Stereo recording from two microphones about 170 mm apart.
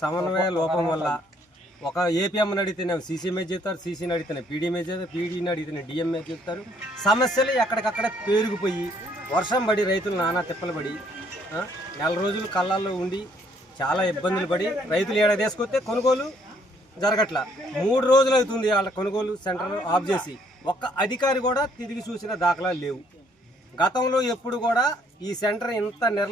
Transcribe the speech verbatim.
సమన్వయ లోపం వల్ల ఒక ఏపీఎంని అడిగితేనే సీసీఎంఏ చెప్తారు, సీసీని అడిగితేనే పీడీఎంఏ చెప్తారు, పీడీని అడిగితేనే డిఎంఏ చెప్తారు. సమస్యలు ఎక్కడికక్కడ పేరుకుపోయి వర్షం పడి రైతులు నానా తిప్పలు పడి నెల రోజులు కళ్ళల్లో ఉండి చాలా ఇబ్బందులు పడి రైతులు ఏడా తీసుకొస్తే కొనుగోలు జరగట్లా. మూడు రోజులు అవుతుంది వాళ్ళ కొనుగోలు సెంటర్ ఆఫ్ చేసి. ఒక్క అధికారి కూడా తిరిగి చూసిన దాఖలాలు లేవు. గతంలో ఎప్పుడు కూడా ఈ సెంటర్ ఇంత నిర్లక్ష్యం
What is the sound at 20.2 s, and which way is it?
A man's voice, 25° left (ahead or behind).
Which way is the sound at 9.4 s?
25° left (ahead or behind).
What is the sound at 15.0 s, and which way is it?
Speech, 5° left (ahead or behind).